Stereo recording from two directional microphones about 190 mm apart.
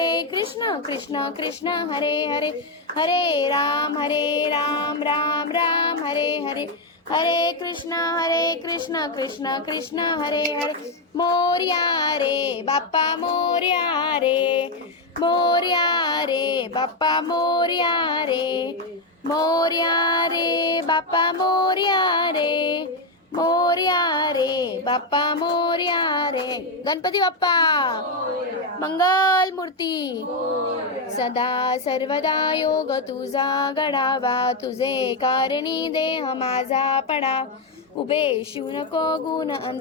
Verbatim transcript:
कृष्ण कृष्ण कृष्ण हरे हरे हरे राम हरे राम राम राम हरे हरे हरे कृष्ण हरे कृष्ण कृष्ण कृष्ण हरे हरे मोरया रे बाप्पा मोरया रे मोरया रे बाप्पा मोरया रे मोरया रे बाप्पा मोरया रे मोरया रे बाप्पा मोरया रे गणपती बाप्पा मंगल मूर्ती सदा सर्वदा योग तुझा घडावा तुझे कारणी देह माझा पडा उभे शिव नको गुण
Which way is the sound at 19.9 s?
20° left (ahead or behind).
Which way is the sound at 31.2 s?
25° left (ahead or behind).